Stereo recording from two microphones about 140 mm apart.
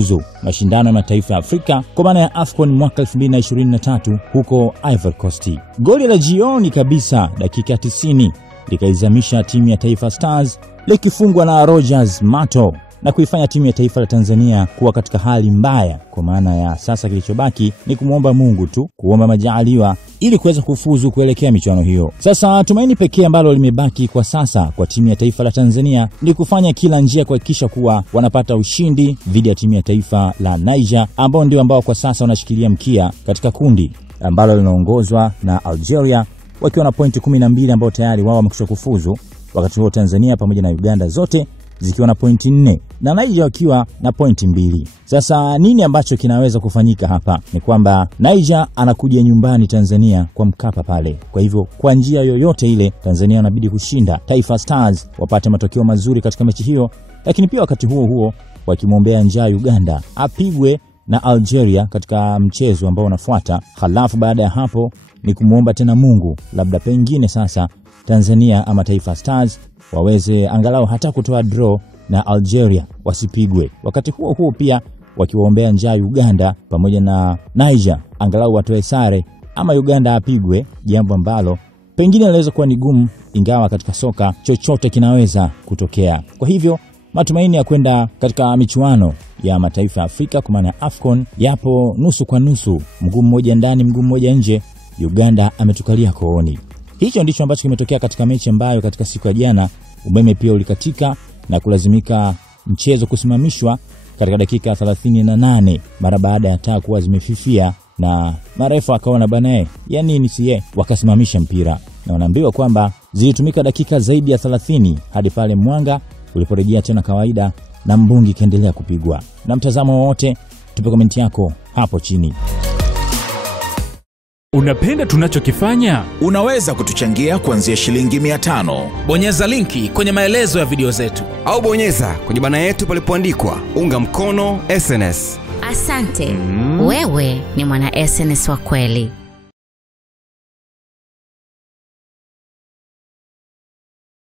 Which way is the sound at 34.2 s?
25° right (ahead or behind).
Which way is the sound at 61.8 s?
30° right (ahead or behind).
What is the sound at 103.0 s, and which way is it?
Speech, 40° right (ahead or behind).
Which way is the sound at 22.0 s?
35° right (ahead or behind).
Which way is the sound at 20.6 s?
40° right (ahead or behind).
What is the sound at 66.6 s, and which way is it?
Speech, 35° right (ahead or behind).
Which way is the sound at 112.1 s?
35° right (ahead or behind).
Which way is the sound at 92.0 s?
35° right (ahead or behind).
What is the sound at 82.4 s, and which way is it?
Speech, 35° right (ahead or behind).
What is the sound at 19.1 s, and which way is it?
Speech, 40° right (ahead or behind).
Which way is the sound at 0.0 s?
35° right (ahead or behind).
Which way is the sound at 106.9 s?
35° right (ahead or behind).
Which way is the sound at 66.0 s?
20° right (ahead or behind).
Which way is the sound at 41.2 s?
20° right (ahead or behind).